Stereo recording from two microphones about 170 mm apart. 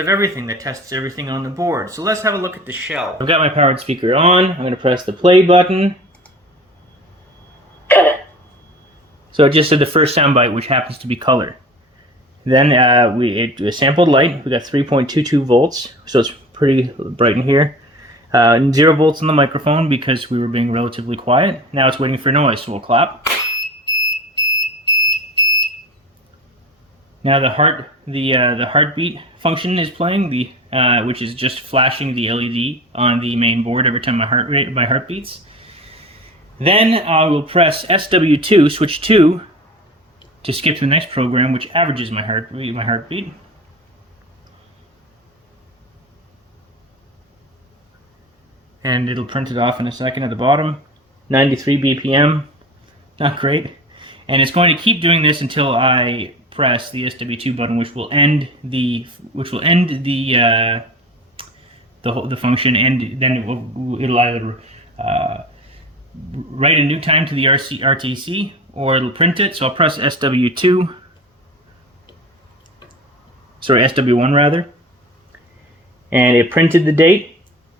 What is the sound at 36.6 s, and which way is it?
Speech, 35° right (ahead or behind).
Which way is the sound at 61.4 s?
30° right (ahead or behind).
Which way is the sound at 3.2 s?
35° right (ahead or behind).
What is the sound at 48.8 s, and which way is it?
Speech, 25° right (ahead or behind).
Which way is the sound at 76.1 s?
15° right (ahead or behind).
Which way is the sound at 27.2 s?
35° right (ahead or behind).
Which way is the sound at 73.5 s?
30° right (ahead or behind).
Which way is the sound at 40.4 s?
35° right (ahead or behind).